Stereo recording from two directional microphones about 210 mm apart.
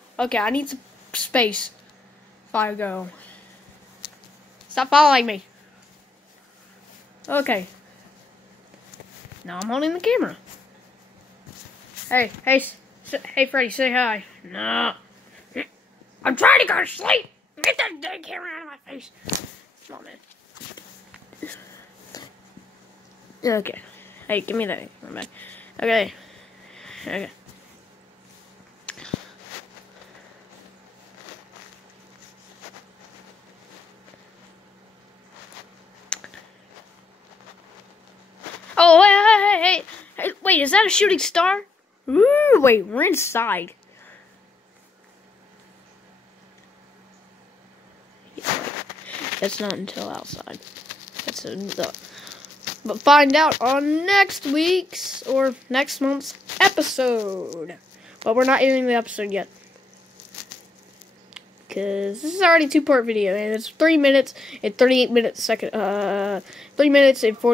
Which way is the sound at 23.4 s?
15° left (ahead or behind).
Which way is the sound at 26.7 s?
Centre (ahead or behind).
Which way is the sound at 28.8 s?
5° left (ahead or behind).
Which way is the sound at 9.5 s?
Centre (ahead or behind).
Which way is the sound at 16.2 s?
5° left (ahead or behind).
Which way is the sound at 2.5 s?
10° left (ahead or behind).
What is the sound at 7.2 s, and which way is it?
Speech, 10° left (ahead or behind).